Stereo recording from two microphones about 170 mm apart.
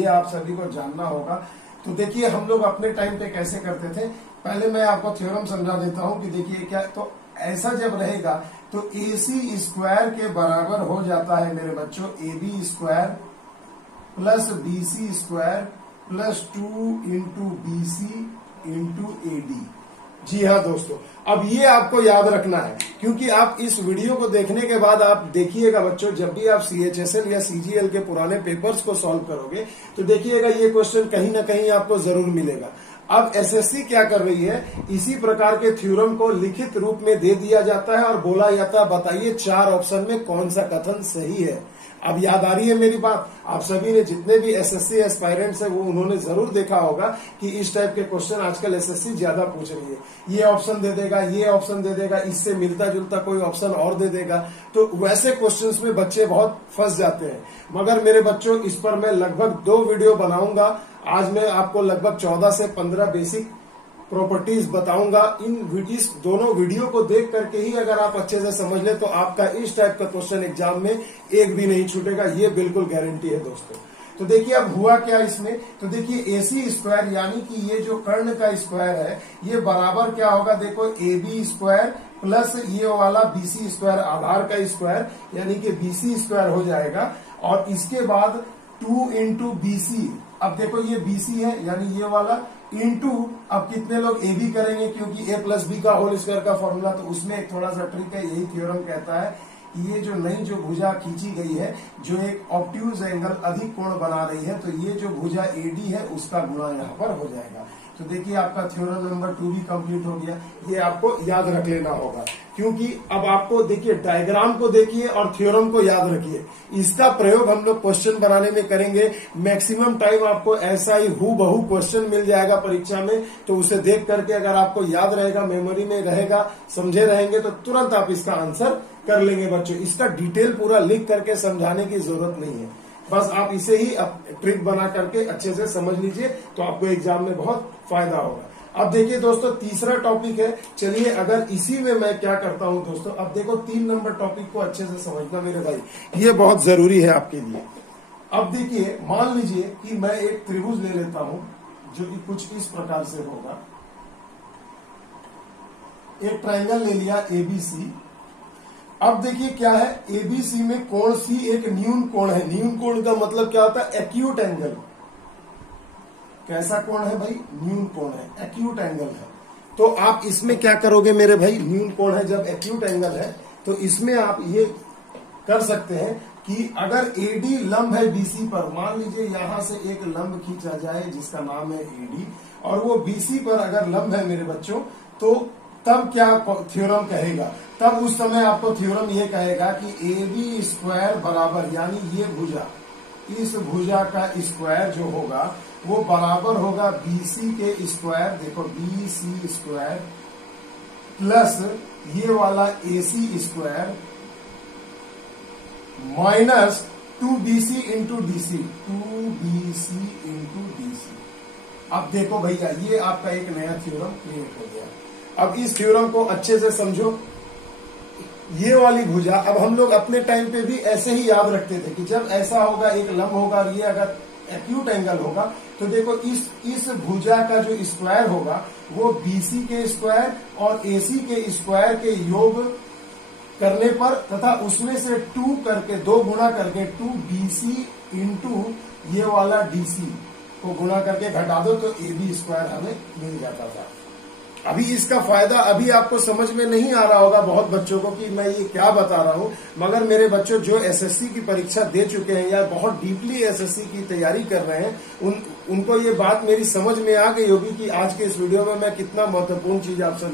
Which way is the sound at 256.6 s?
50° left (ahead or behind).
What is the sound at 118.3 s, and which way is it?
Speech, 50° left (ahead or behind).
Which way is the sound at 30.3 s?
40° left (ahead or behind).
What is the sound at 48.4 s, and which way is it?
A man's voice, 40° left (ahead or behind).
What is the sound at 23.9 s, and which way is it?
Speech, 45° left (ahead or behind).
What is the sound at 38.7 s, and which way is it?
A woman's voice, 40° left (ahead or behind).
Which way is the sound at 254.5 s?
60° left (ahead or behind).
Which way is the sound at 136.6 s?
40° left (ahead or behind).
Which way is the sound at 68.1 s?
45° left (ahead or behind).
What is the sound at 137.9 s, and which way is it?
Speech, 40° left (ahead or behind).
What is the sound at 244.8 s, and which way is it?
A man's voice, 55° left (ahead or behind).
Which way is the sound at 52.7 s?
40° left (ahead or behind).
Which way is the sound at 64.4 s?
45° left (ahead or behind).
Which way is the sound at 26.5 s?
50° left (ahead or behind).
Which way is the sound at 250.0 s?
50° left (ahead or behind).